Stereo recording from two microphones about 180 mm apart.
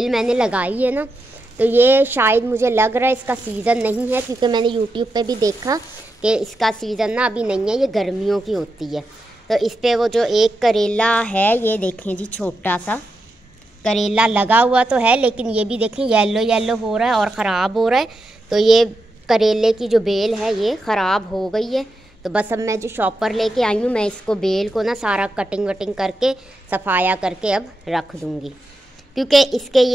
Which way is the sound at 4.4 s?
25° right (ahead or behind).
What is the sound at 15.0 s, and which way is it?
Speech, 5° right (ahead or behind).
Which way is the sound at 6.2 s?
Centre (ahead or behind).